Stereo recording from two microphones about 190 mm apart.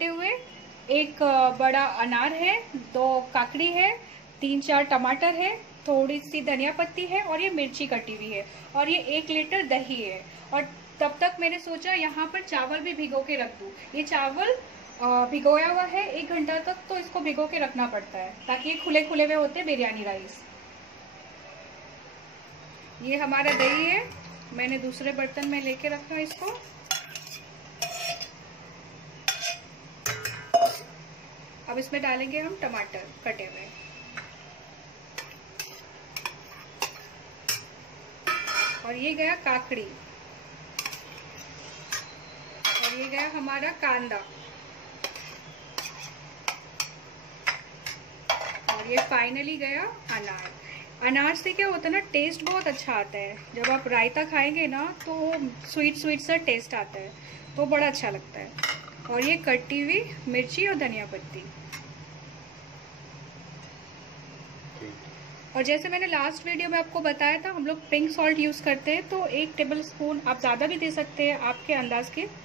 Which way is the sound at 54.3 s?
55° right (ahead or behind).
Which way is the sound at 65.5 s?
45° right (ahead or behind).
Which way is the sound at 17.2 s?
40° right (ahead or behind).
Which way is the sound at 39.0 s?
55° right (ahead or behind).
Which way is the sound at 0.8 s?
30° right (ahead or behind).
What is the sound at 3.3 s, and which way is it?
A woman's voice, 25° right (ahead or behind).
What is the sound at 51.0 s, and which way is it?
A woman's voice, 55° right (ahead or behind).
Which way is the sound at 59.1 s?
50° right (ahead or behind).